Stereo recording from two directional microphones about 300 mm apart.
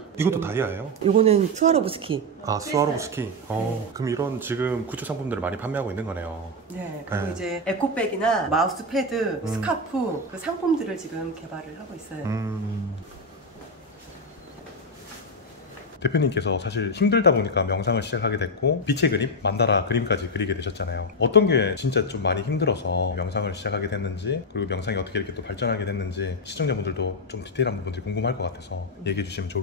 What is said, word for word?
이것도 다이아예요? 이거는 스와로브스키. 아, 스와로브스키. 어, 네. 그럼 이런 지금 굿즈 상품들을 많이 판매하고 있는 거네요. 네. 그리고 네. 이제 에코백이나 마우스 패드, 음. 스카프 그 상품들을 지금 개발을 하고 있어요. 음. 대표님께서 사실 힘들다 보니까 명상을 시작하게 됐고 빛의 그림, 만다라 그림까지 그리게 되셨잖아요. 어떤 게 진짜 좀 많이 힘들어서 명상을 시작하게 됐는지, 그리고 명상이 어떻게 이렇게 또 발전하게 됐는지 시청자분들도 좀 디테일한 부분들이 궁금할 것 같아서 얘기해 주시면 좋을 것 같아요.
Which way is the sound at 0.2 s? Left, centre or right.
Centre.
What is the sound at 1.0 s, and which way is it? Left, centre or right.
Speech, centre.